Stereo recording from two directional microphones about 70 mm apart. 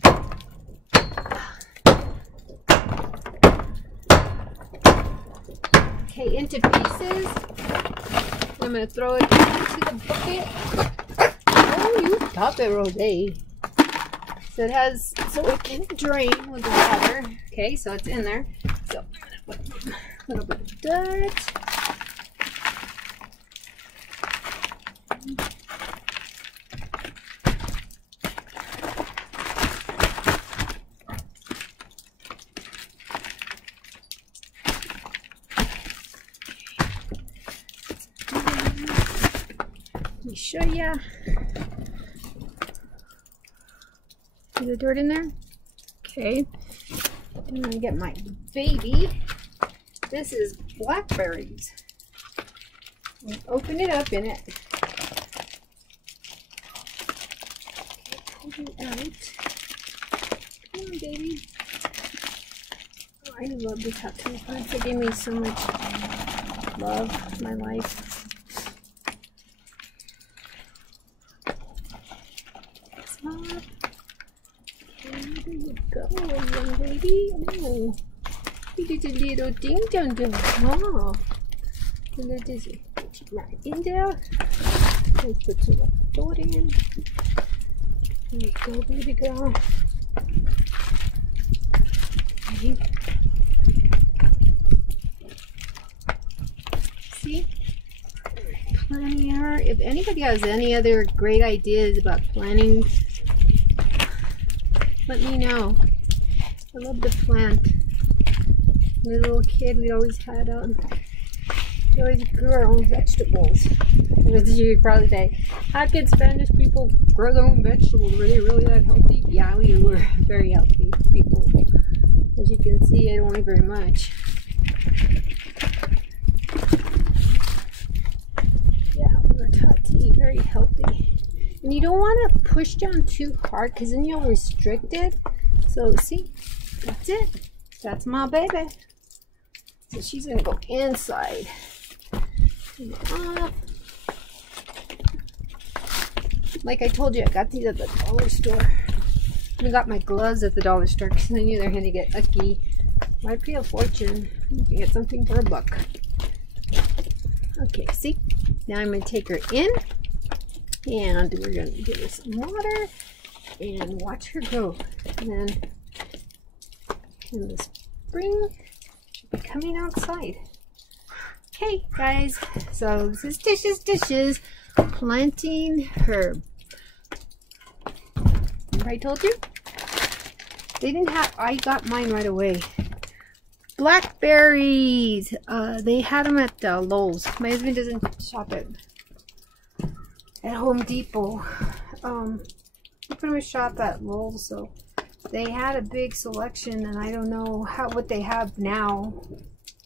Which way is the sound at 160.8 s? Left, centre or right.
Centre.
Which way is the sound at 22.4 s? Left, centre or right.
Left.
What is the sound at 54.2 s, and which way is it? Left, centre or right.
Speech, centre.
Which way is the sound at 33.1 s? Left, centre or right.
Centre.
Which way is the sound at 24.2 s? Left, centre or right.
Left.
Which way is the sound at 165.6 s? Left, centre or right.
Left.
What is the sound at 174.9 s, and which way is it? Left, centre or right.
Speech, centre.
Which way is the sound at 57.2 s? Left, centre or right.
Centre.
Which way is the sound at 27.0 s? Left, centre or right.
Centre.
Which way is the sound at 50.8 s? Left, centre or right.
Centre.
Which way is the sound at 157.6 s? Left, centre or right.
Centre.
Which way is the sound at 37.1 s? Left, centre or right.
Left.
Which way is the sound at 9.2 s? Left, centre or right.
Left.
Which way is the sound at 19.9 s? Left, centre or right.
Centre.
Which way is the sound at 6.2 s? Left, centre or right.
Centre.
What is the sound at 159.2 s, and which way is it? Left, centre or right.
Speech, left.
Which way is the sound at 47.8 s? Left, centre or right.
Centre.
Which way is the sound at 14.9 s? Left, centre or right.
Centre.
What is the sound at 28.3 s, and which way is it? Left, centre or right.
Crumpling, left.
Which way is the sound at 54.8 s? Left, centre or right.
Centre.